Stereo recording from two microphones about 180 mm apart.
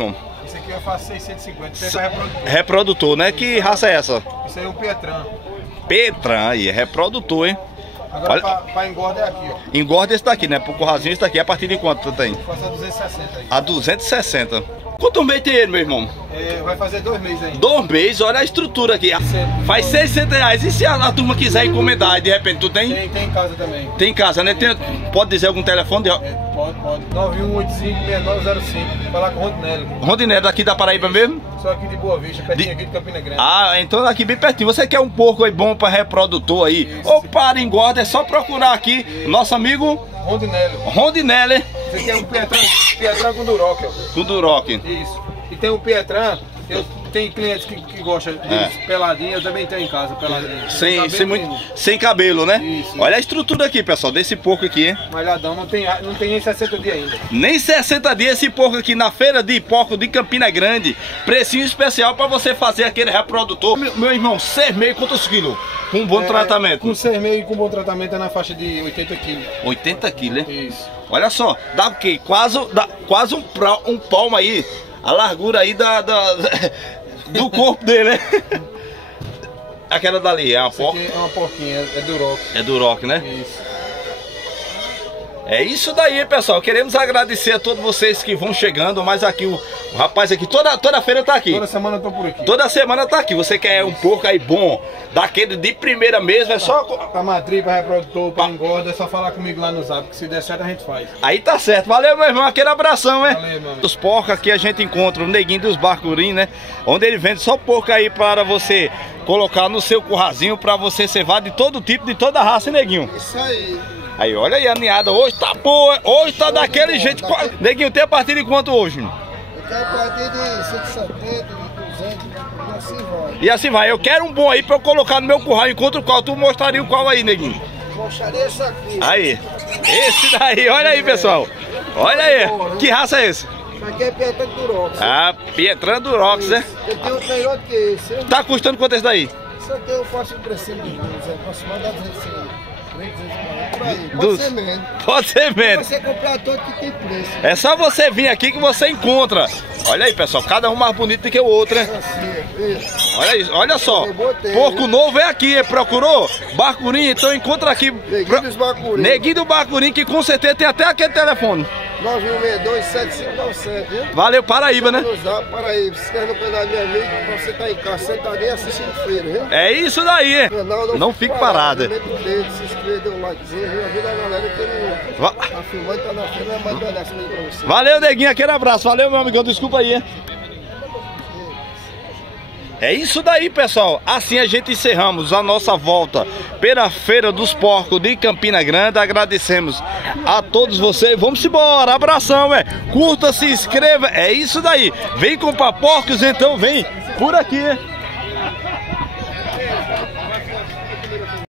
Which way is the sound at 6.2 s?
5° left (ahead or behind).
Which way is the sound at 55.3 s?
10° left (ahead or behind).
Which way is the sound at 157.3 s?
15° right (ahead or behind).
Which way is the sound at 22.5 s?
10° right (ahead or behind).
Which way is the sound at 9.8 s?
20° right (ahead or behind).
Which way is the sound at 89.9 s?
Centre (ahead or behind).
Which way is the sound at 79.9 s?
Centre (ahead or behind).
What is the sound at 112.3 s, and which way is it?
Speech, centre (ahead or behind).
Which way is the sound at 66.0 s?
5° right (ahead or behind).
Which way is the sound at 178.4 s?
30° right (ahead or behind).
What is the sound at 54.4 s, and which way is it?
A man's voice, centre (ahead or behind).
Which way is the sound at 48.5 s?
Centre (ahead or behind).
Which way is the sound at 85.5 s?
Centre (ahead or behind).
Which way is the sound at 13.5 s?
20° right (ahead or behind).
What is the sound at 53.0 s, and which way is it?
A man's voice, 10° right (ahead or behind).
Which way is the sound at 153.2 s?
5° right (ahead or behind).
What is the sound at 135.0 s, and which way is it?
A man's voice, 5° right (ahead or behind).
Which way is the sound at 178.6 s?
45° right (ahead or behind).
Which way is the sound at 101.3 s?
20° right (ahead or behind).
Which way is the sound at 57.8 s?
15° right (ahead or behind).